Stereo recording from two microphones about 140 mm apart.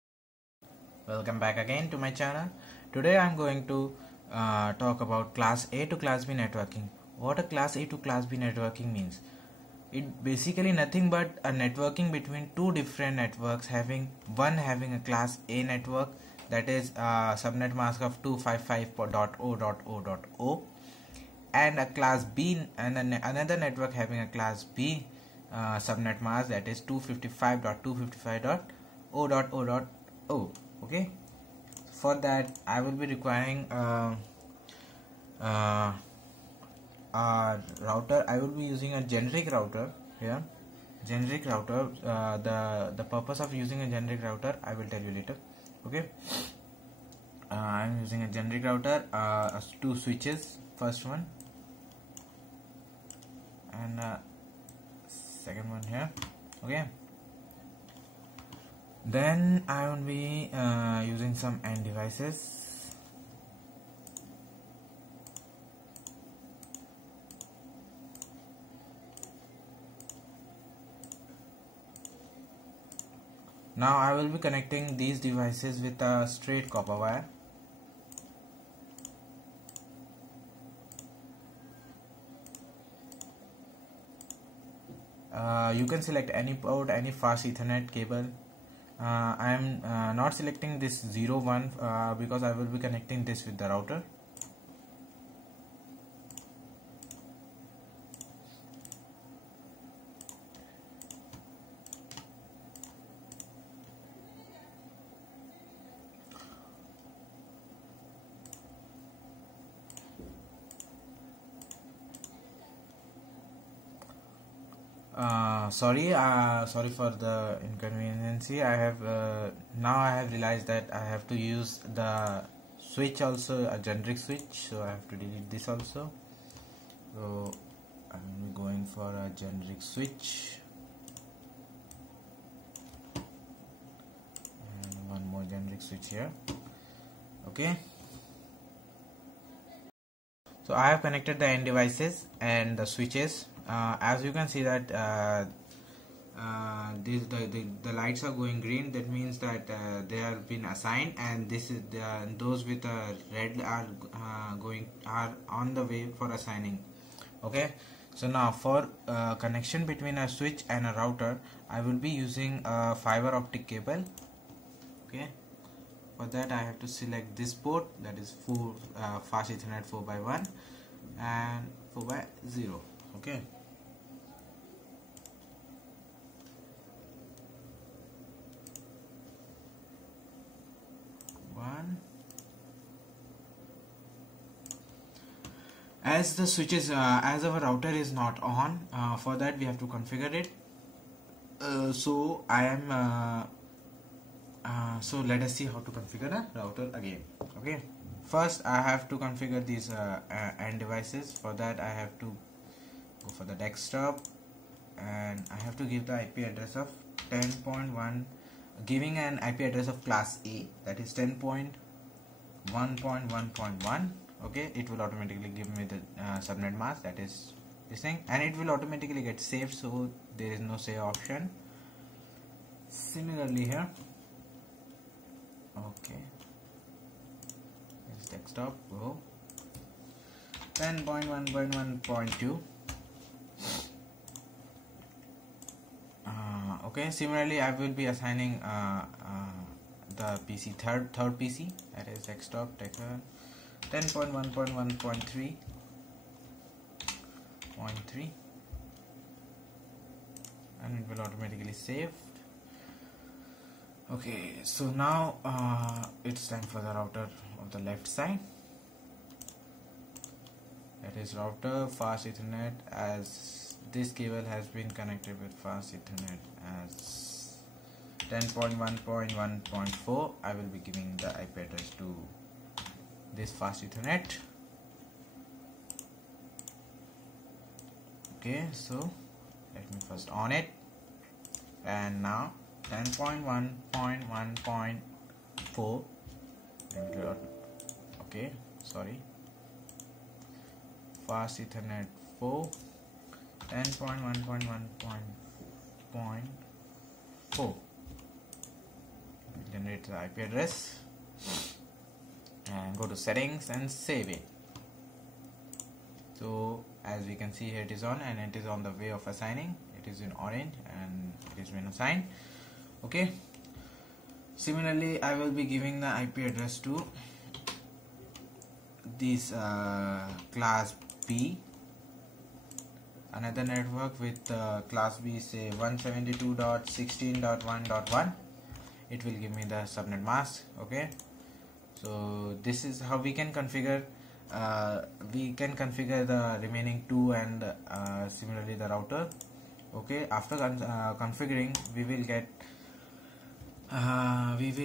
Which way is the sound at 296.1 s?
5° left (ahead or behind).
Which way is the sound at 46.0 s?
15° right (ahead or behind).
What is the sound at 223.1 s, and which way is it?
Speech, 15° right (ahead or behind).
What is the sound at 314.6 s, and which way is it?
Speech, 10° left (ahead or behind).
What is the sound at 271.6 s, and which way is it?
Speech, 5° left (ahead or behind).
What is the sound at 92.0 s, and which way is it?
Speech, 15° right (ahead or behind).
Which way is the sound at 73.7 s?
20° right (ahead or behind).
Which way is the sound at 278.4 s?
5° left (ahead or behind).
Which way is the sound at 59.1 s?
15° right (ahead or behind).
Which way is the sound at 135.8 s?
25° right (ahead or behind).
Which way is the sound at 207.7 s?
10° left (ahead or behind).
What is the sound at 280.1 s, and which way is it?
Speech, 5° left (ahead or behind).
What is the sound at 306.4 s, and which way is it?
Speech, 5° right (ahead or behind).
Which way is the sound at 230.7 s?
Centre (ahead or behind).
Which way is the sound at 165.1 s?
Centre (ahead or behind).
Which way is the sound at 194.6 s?
Centre (ahead or behind).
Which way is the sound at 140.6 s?
5° right (ahead or behind).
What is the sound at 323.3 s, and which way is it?
Speech, centre (ahead or behind).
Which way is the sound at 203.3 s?
Centre (ahead or behind).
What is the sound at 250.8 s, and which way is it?
Speech, centre (ahead or behind).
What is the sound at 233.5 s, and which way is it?
Snort, 25° left (ahead or behind).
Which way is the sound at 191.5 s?
Centre (ahead or behind).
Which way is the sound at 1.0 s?
10° right (ahead or behind).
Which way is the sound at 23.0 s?
Centre (ahead or behind).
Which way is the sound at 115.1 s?
15° right (ahead or behind).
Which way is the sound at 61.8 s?
15° right (ahead or behind).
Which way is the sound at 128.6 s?
30° right (ahead or behind).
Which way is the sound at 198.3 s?
Centre (ahead or behind).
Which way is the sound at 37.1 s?
25° right (ahead or behind).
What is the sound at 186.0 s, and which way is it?
Speech, centre (ahead or behind).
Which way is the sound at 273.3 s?
Centre (ahead or behind).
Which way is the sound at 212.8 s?
5° left (ahead or behind).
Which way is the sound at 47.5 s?
15° right (ahead or behind).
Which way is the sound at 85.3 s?
20° right (ahead or behind).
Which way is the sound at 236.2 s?
15° left (ahead or behind).